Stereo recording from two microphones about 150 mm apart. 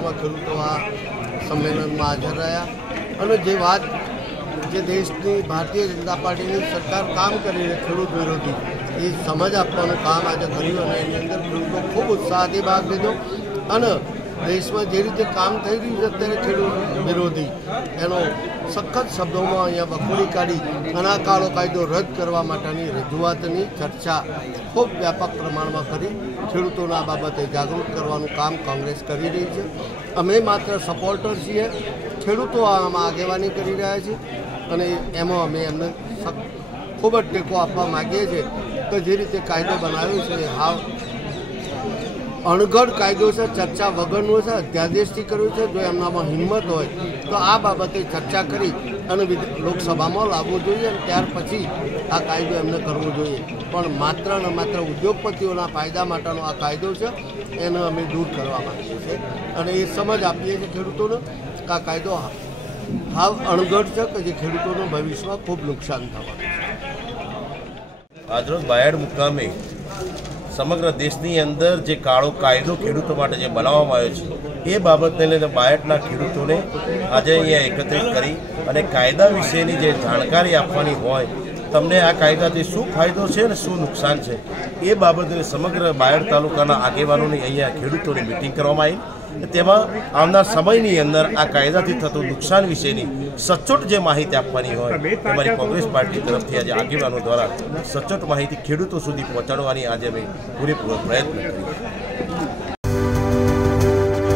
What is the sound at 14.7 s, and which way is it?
A man's voice, 5° right (ahead or behind).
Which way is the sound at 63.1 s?
10° right (ahead or behind).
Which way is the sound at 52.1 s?
10° right (ahead or behind).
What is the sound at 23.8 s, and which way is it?
A man's voice, 5° right (ahead or behind).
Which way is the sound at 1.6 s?
5° right (ahead or behind).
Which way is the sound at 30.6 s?
10° right (ahead or behind).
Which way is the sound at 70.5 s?
10° right (ahead or behind).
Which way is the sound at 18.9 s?
5° right (ahead or behind).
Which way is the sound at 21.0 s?
Centre (ahead or behind).